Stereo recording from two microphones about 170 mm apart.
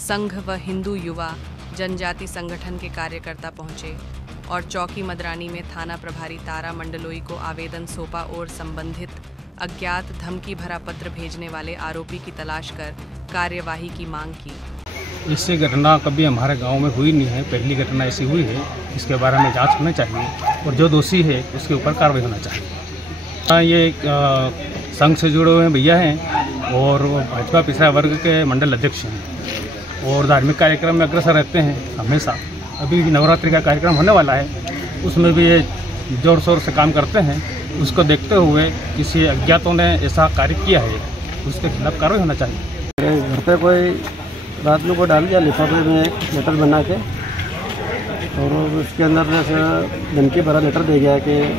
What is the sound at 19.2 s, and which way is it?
Speech, 20° right (ahead or behind).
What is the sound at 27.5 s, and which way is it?
Speech, 20° right (ahead or behind).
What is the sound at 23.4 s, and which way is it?
Speech, 20° right (ahead or behind).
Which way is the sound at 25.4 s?
20° right (ahead or behind).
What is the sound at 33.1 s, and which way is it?
Speech, 20° right (ahead or behind).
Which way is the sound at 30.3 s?
20° right (ahead or behind).